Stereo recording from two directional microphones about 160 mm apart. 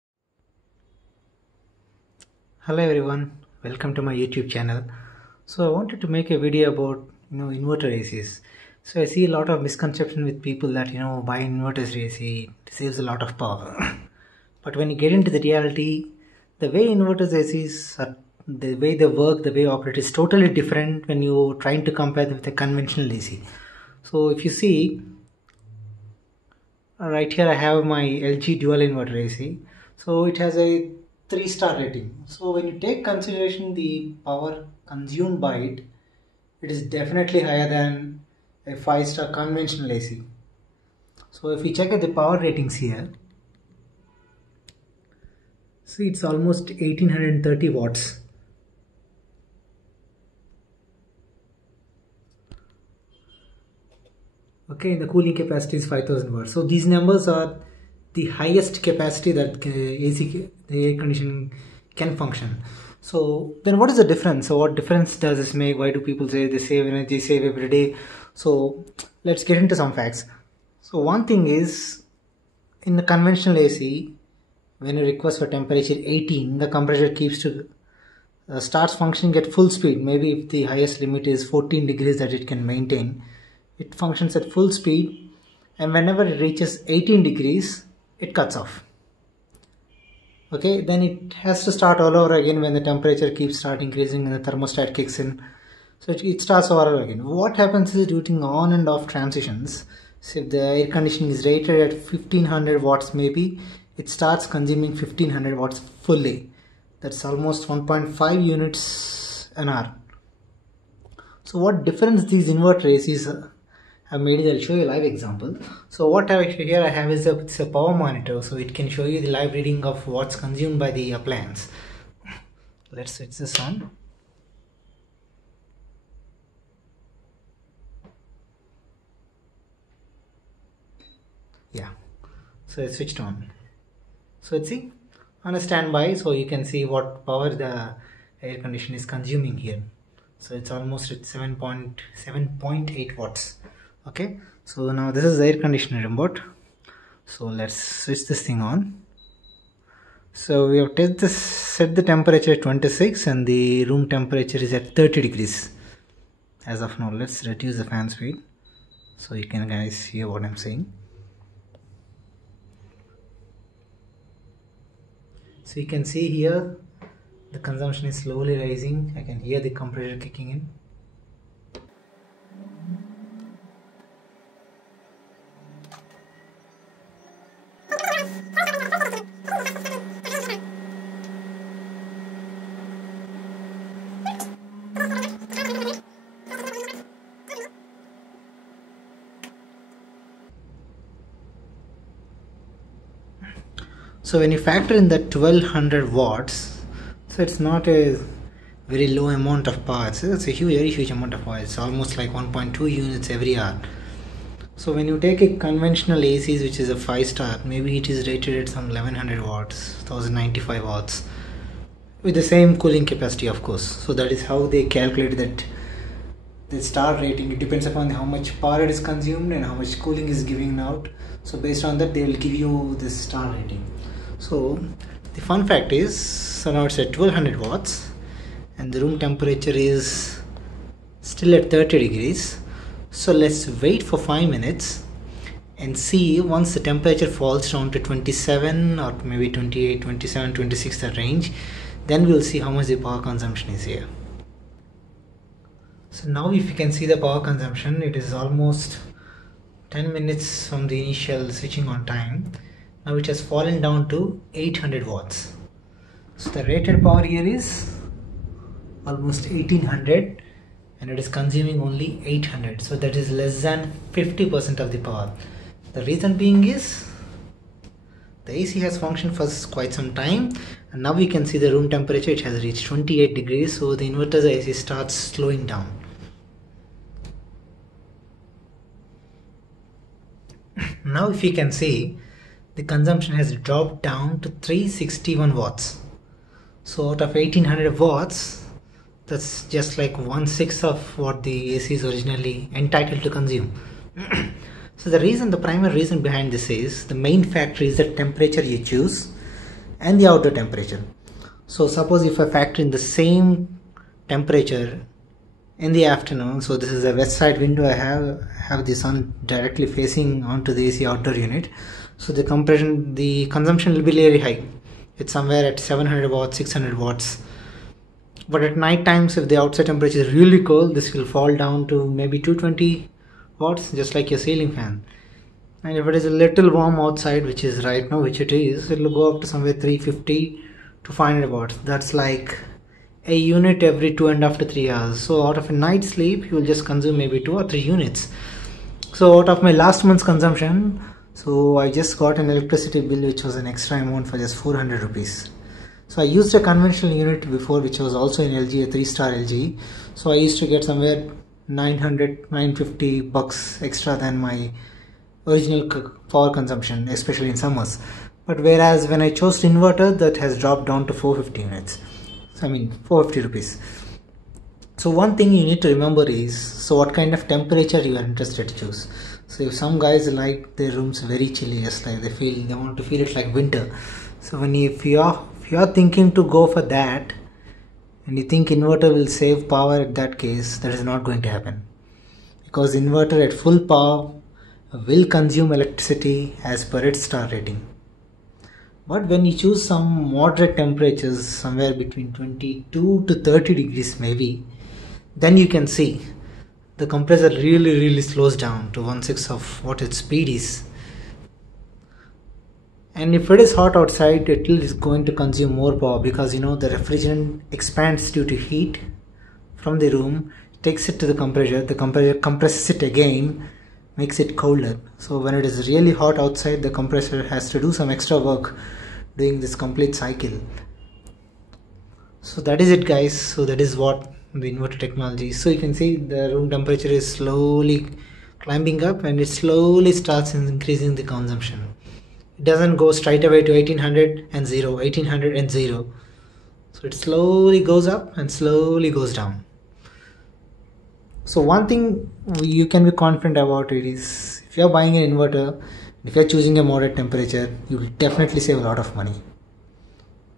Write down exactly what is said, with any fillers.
Hello everyone, welcome to my YouTube channel. So I wanted to make a video about you know inverter A Cs. So I see a lot of misconception with people that you know buy inverters A C, it saves a lot of power. But when you get into the reality, the way inverters A Cs are, the way they work, the way they operate is totally different when you're trying to compare them with a conventional A C. So if you see, right here I have my L G dual inverter A C. So it has a three star rating. So when you take consideration the power consumed by it, it is definitely higher than a five star conventional A C. So if we check at the power ratings here, see it's almost eighteen thirty watts. Okay, and the cooling capacity is five thousand watts. So these numbers are the highest capacity that A C, the air conditioning can function. So then what is the difference? So what difference does this make? Why do people say they save energy, save every day? So let's get into some facts. So one thing is, in the conventional A C, when you request for temperature eighteen, the compressor keeps to uh, starts functioning at full speed. Maybe if the highest limit is fourteen degrees that it can maintain, it functions at full speed, and whenever it reaches eighteen degrees, it cuts off. Okay, then it has to start all over again when the temperature keeps start increasing and the thermostat kicks in. So it, it starts all over again. What happens is during on and off transitions, so if the air conditioning is rated at fifteen hundred watts maybe, it starts consuming fifteen hundred watts fully. That's almost one point five units an hour. So what difference these inverter A Cs have made it, I'll show you a live example. So what I here I have is a, it's a power monitor, so it can show you the live reading of what's consumed by the appliance. Let's switch this on. Yeah, so it's switched on. So it's see on a standby, so you can see what power the air conditioner is consuming here. So it's almost at seven point eight watts. Okay, so now this is the air conditioner remote. So let's switch this thing on. So we have tested this, set the temperature at twenty-six and the room temperature is at thirty degrees as of now. Let's reduce the fan speed so you can guys hear what I'm saying. So you can see here the consumption is slowly rising. I can hear the compressor kicking in. So when you factor in that twelve hundred watts, so it's not a very low amount of power. So it's a huge, very huge amount of power. It's almost like one point two units every hour. So when you take a conventional A Cs, which is a five star, maybe it is rated at some eleven hundred watts, one thousand ninety-five watts, with the same cooling capacity, of course. So that is how they calculate that the star rating. It depends upon how much power it is consumed and how much cooling is giving out. So based on that, they will give you this star rating. So the fun fact is, so now it's at twelve hundred watts and the room temperature is still at thirty degrees. So let's wait for five minutes and see once the temperature falls down to twenty-seven or maybe twenty-eight, twenty-seven, twenty-six, that range, then we'll see how much the power consumption is here. So now if you can see the power consumption, it is almost ten minutes from the initial switching on time. Now it has fallen down to eight hundred watts. So the rated power here is almost eighteen hundred and it is consuming only eight hundred. So that is less than fifty percent of the power. The reason being is the A C has functioned for quite some time, and now we can see the room temperature, it has reached twenty-eight degrees, so the inverter's A C starts slowing down. Now if you can see, the consumption has dropped down to three hundred sixty-one watts. So out of eighteen hundred watts, that's just like one sixth of what the A C is originally entitled to consume. So the reason, the primary reason behind this is, the main factor is the temperature you choose and the outdoor temperature. So suppose if I factor in the same temperature in the afternoon, so this is a west side window, I have have the sun directly facing onto the A C outdoor unit, so the compression, the consumption will be very high. It's somewhere at seven hundred watts, six hundred watts. But at night times, if the outside temperature is really cold, this will fall down to maybe two hundred twenty watts, just like your ceiling fan. And if it is a little warm outside, which is right now, which it is, it will go up to somewhere three hundred fifty to five hundred watts. That's like a unit every two and a half to three hours. So out of a night's sleep, you will just consume maybe two or three units. So out of my last month's consumption, so I just got an electricity bill which was an extra amount for just four hundred rupees. So I used a conventional unit before, which was also in L G, a three star L G. So I used to get somewhere nine hundred, nine fifty bucks extra than my original power consumption, especially in summers. But whereas when I chose inverter, that has dropped down to four hundred fifty units. So I mean four hundred fifty rupees. So one thing you need to remember is, so what kind of temperature you are interested to choose. So if some guys like their rooms very chilly, just like they feel, they want to feel it like winter. So when you, if you are if you are thinking to go for that, and you think inverter will save power at that case, that is not going to happen. Because inverter at full power will consume electricity as per its star rating. But when you choose some moderate temperatures, somewhere between twenty-two to thirty degrees maybe, then you can see the compressor really really slows down to one sixth of what its speed is. And if it is hot outside, it is going to consume more power, because you know the refrigerant expands due to heat from the room, takes it to the compressor, the compressor compresses it again, makes it colder. So when it is really hot outside, the compressor has to do some extra work doing this complete cycle. So that is it guys. So that is what the inverter technology. So you can see the room temperature is slowly climbing up, and it slowly starts increasing the consumption. It doesn't go straight away to eighteen hundred and zero, eighteen hundred and zero. So it slowly goes up and slowly goes down. So one thing you can be confident about it is, if you are buying an inverter, if you are choosing a moderate temperature, you will definitely save a lot of money.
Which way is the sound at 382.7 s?
20° left (ahead or behind).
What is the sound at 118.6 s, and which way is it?
Speech, 10° right (ahead or behind).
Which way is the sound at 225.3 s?
Centre (ahead or behind).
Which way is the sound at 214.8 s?
5° left (ahead or behind).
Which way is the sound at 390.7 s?
15° left (ahead or behind).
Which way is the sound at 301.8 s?
40° left (ahead or behind).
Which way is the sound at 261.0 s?
10° right (ahead or behind).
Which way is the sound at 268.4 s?
Centre (ahead or behind).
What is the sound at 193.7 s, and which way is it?
Speech, centre (ahead or behind).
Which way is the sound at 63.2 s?
35° left (ahead or behind).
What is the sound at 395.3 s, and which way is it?
Speech, 20° left (ahead or behind).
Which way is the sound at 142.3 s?
15° right (ahead or behind).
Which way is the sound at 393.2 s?
25° left (ahead or behind).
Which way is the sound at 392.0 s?
40° left (ahead or behind).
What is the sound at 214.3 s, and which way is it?
Speech, 10° right (ahead or behind).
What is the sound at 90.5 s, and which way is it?
Speech, 25° left (ahead or behind).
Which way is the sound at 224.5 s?
20° left (ahead or behind).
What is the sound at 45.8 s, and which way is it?
Speech, 15° left (ahead or behind).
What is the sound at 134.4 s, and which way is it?
Speech, 10° right (ahead or behind).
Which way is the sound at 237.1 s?
Centre (ahead or behind).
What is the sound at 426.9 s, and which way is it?
Speech, centre (ahead or behind).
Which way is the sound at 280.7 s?
Centre (ahead or behind).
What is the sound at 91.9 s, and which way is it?
Speech, 20° left (ahead or behind).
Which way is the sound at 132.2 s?
10° right (ahead or behind).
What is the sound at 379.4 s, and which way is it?
Speech, 20° left (ahead or behind).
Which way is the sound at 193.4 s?
15° right (ahead or behind).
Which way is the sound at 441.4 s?
20° left (ahead or behind).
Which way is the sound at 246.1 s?
5° right (ahead or behind).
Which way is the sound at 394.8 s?
40° left (ahead or behind).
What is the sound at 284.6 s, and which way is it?
Speech, 5° left (ahead or behind).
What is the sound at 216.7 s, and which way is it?
Speech, 20° left (ahead or behind).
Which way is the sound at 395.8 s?
Centre (ahead or behind).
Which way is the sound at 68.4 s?
35° left (ahead or behind).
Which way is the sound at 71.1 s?
20° left (ahead or behind).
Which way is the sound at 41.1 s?
25° left (ahead or behind).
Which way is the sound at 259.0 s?
15° left (ahead or behind).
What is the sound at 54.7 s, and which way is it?
Speech, 15° left (ahead or behind).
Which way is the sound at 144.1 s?
Centre (ahead or behind).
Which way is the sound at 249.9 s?
5° right (ahead or behind).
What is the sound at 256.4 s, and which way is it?
Speech, 10° left (ahead or behind).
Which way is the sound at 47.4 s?
15° left (ahead or behind).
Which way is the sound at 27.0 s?
5° left (ahead or behind).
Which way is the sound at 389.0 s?
35° left (ahead or behind).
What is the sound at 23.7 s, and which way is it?
Speech, 10° left (ahead or behind).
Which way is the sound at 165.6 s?
15° right (ahead or behind).